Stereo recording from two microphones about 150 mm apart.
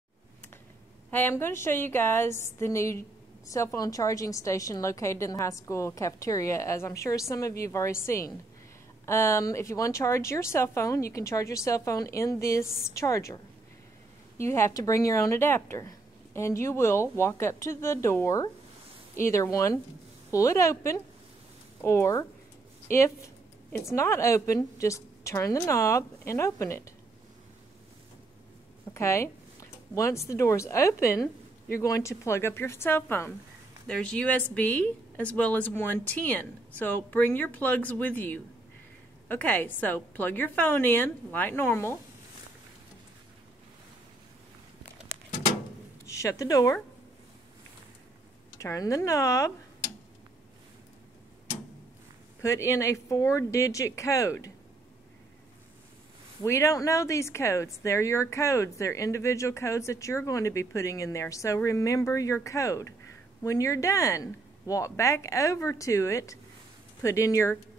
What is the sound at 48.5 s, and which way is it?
Speech, 20° left (ahead or behind).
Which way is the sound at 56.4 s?
20° left (ahead or behind).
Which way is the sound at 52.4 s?
20° left (ahead or behind).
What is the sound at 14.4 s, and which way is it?
A woman's voice, 15° left (ahead or behind).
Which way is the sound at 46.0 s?
20° left (ahead or behind).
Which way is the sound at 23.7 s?
20° left (ahead or behind).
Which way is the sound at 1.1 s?
15° left (ahead or behind).